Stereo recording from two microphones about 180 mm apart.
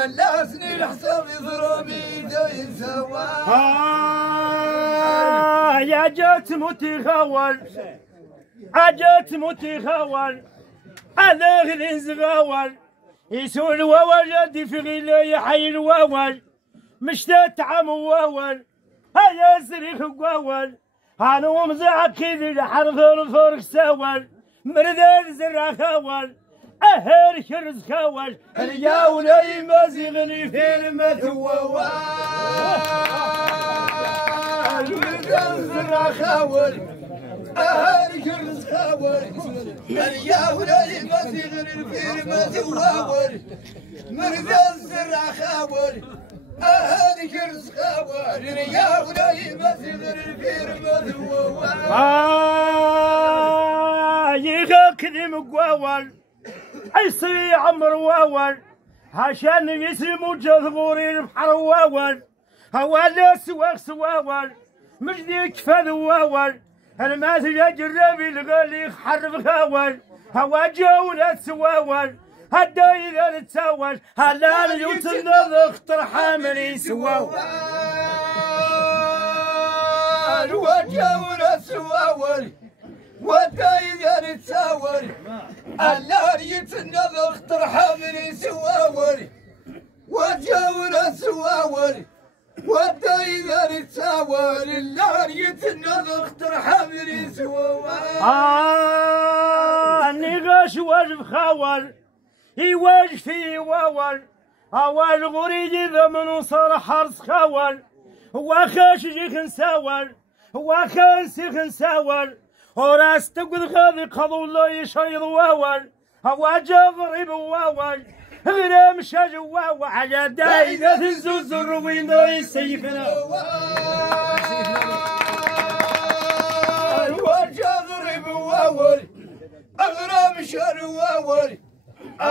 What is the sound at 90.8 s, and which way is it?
A man's voice, 20° left (ahead or behind).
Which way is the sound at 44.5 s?
55° left (ahead or behind).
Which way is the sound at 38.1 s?
30° left (ahead or behind).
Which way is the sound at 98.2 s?
15° left (ahead or behind).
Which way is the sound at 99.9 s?
10° left (ahead or behind).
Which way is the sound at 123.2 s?
30° left (ahead or behind).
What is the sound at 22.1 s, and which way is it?
Speech, 5° left (ahead or behind).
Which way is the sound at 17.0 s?
10° left (ahead or behind).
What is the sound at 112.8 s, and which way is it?
A man's voice, centre (ahead or behind).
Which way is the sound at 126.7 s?
10° left (ahead or behind).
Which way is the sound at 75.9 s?
10° left (ahead or behind).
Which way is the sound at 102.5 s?
10° left (ahead or behind).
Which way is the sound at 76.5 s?
Centre (ahead or behind).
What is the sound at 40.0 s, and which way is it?
A man's voice, 55° left (ahead or behind).